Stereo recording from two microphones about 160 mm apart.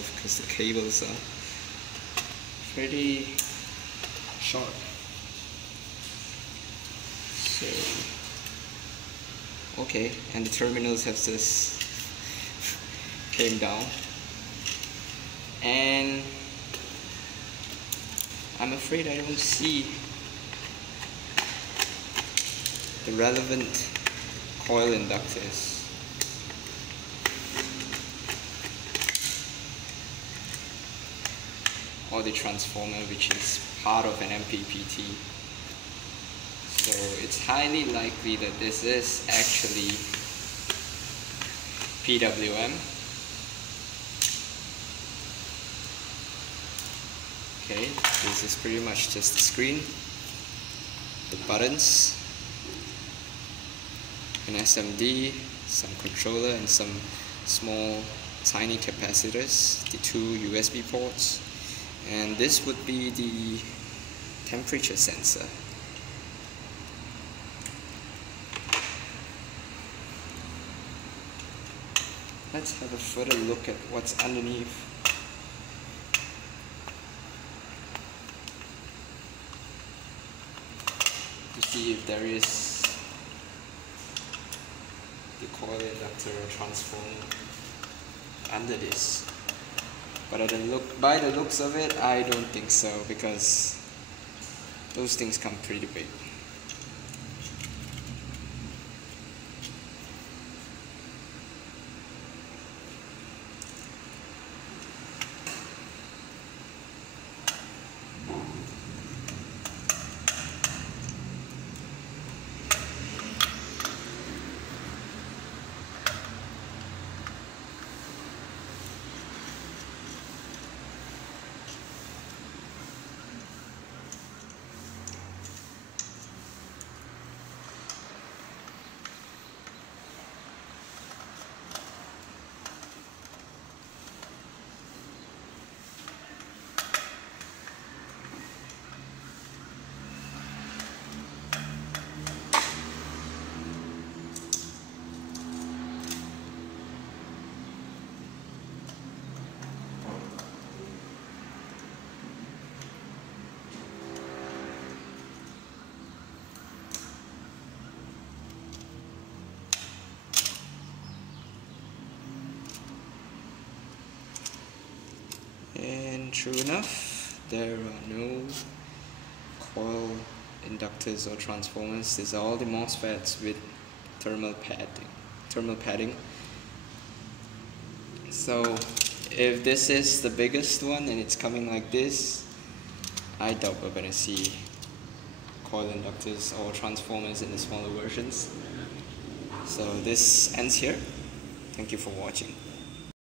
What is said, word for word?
because the cables are pretty short. So okay, and the terminals have just came down, and I'm afraid I don't see the relevant coil inductors. Or the transformer, which is part of an M P P T. So it's highly likely that this is actually P W M. Okay, this is pretty much just the screen, the buttons, an S M D, some controller, and some small tiny capacitors, the two U S B ports, and this would be the temperature sensor. Let's have a further look at what's underneath. To see if there is the coil inductor or transformer under this. But at the look, by the looks of it, I don't think so, because those things come pretty big. And true enough, there are no coil inductors or transformers. These are all the MOSFETs with thermal padding. Thermal padding. So if this is the biggest one and it's coming like this, I doubt we're gonna see coil inductors or transformers in the smaller versions. So this ends here. Thank you for watching.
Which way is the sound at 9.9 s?
90° left.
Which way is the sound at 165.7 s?
75° left (ahead or behind).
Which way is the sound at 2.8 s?
90° left.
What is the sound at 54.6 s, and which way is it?
Speech, 60° left (ahead or behind).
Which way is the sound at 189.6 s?
75° left (ahead or behind).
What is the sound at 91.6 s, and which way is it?
Speech, 75° left (ahead or behind).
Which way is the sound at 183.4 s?
60° left (ahead or behind).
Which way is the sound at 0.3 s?
90° left.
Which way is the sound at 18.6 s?
70° left (ahead or behind).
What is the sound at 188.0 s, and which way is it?
Speech, 70° left (ahead or behind).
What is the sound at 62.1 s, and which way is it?
Speech, 65° left (ahead or behind).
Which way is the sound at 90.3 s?
65° left (ahead or behind).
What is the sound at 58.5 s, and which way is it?
Speech, 65° left (ahead or behind).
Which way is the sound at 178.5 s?
65° left (ahead or behind).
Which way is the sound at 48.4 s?
90° left.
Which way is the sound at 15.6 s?
90° left.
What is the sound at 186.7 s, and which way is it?
Speech, 60° left (ahead or behind).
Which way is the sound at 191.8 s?
60° left (ahead or behind).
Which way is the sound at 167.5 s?
75° left (ahead or behind).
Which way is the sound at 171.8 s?
60° left (ahead or behind).